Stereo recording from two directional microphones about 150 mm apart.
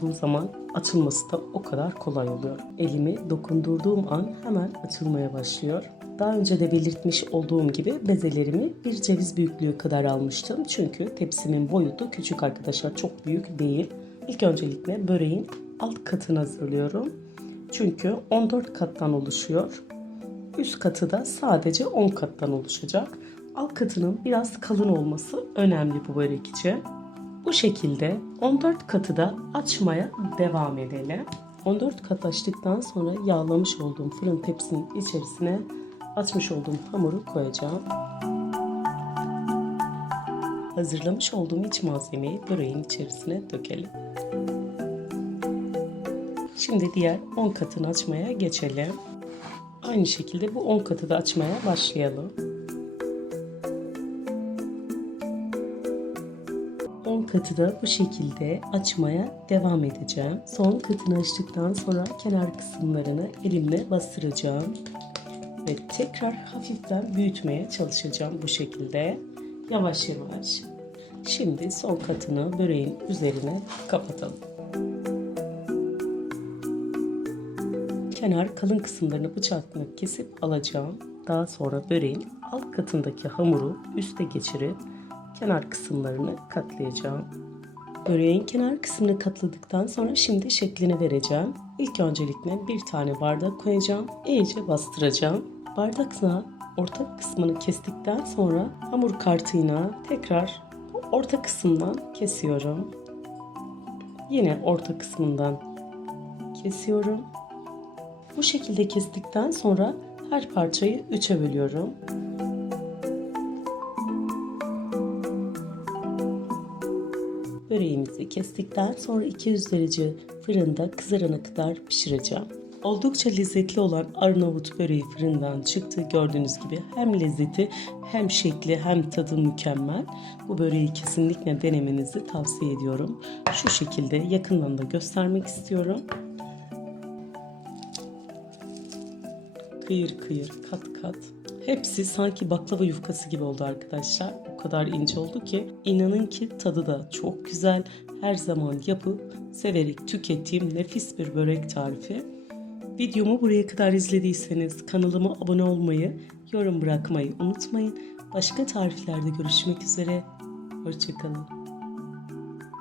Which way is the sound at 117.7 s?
30° left (ahead or behind).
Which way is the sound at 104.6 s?
35° left (ahead or behind).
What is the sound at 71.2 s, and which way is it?
Speech, 40° left (ahead or behind).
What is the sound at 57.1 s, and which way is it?
Speech, 35° left (ahead or behind).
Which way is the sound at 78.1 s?
40° left (ahead or behind).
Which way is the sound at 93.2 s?
40° left (ahead or behind).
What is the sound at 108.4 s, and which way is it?
Speech, 30° left (ahead or behind).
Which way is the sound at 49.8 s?
35° left (ahead or behind).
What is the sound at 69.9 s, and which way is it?
Speech, 30° left (ahead or behind).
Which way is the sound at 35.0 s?
15° left (ahead or behind).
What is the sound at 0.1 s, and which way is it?
Speech, 10° left (ahead or behind).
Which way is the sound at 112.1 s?
Centre (ahead or behind).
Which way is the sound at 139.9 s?
40° left (ahead or behind).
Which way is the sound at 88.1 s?
45° left (ahead or behind).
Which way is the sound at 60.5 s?
25° left (ahead or behind).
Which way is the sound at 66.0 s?
35° left (ahead or behind).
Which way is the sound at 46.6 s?
50° left (ahead or behind).